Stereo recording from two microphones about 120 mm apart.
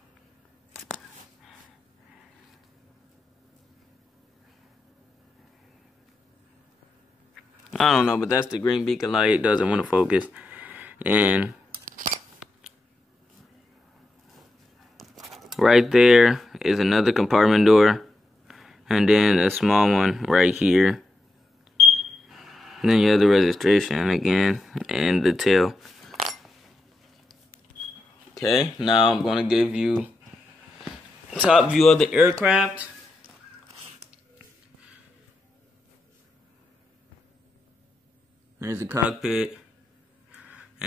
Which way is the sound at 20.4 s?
Centre (ahead or behind).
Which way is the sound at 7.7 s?
Centre (ahead or behind).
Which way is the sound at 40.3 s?
10° right (ahead or behind).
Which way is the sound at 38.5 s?
20° right (ahead or behind).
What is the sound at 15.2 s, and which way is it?
Speech, centre (ahead or behind).